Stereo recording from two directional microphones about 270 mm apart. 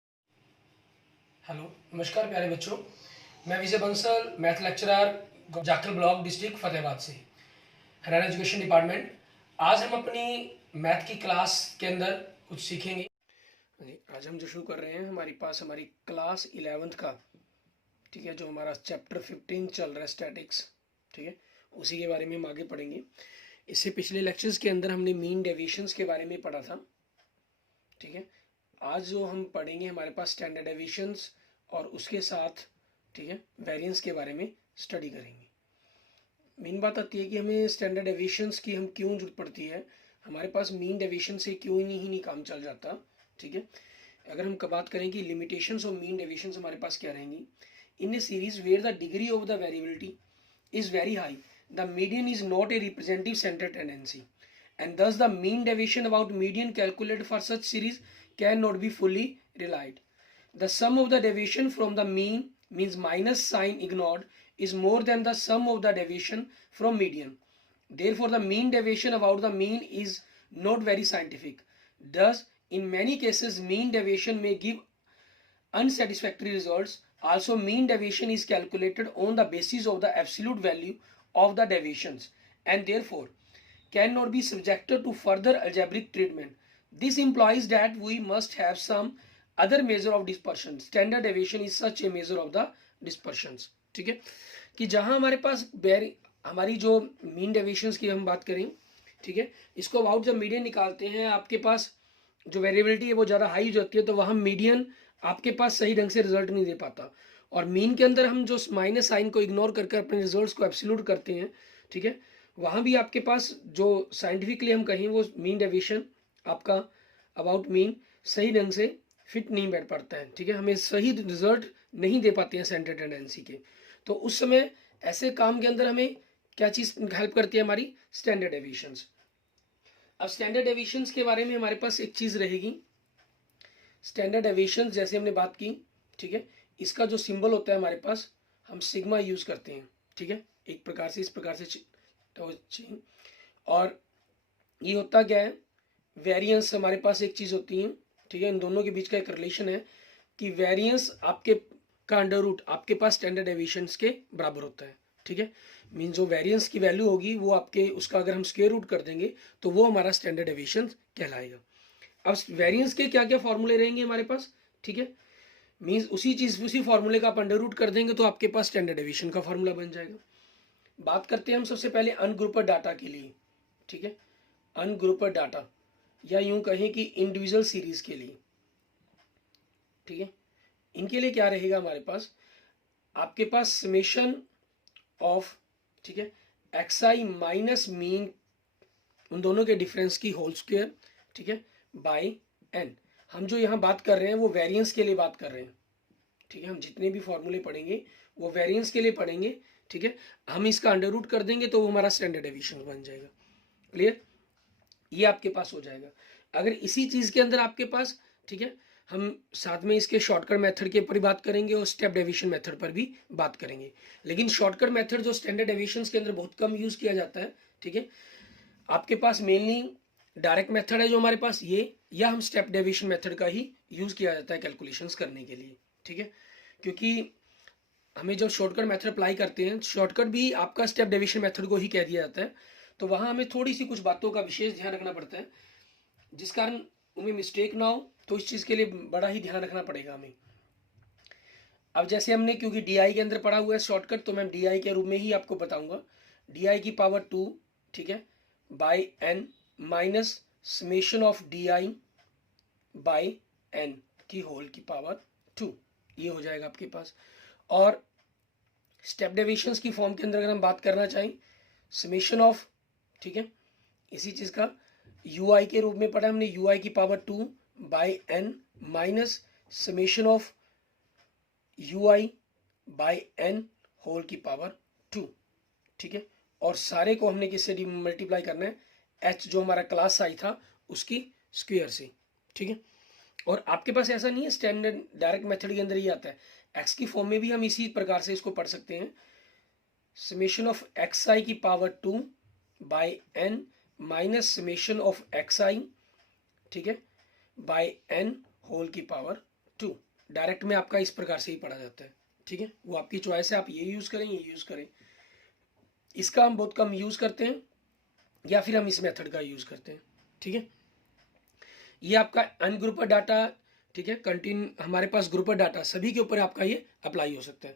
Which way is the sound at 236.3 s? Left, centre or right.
Left.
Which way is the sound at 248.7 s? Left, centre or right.
Left.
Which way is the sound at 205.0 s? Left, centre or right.
Left.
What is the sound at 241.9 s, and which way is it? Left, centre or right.
Speech, left.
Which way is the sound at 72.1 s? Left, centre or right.
Left.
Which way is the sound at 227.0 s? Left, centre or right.
Left.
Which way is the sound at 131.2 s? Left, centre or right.
Left.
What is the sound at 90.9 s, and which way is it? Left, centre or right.
Speech, left.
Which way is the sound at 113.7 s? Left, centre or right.
Left.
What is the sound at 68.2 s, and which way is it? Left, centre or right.
Speech, left.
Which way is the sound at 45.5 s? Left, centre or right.
Left.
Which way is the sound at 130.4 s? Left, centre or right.
Centre.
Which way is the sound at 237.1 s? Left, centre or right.
Left.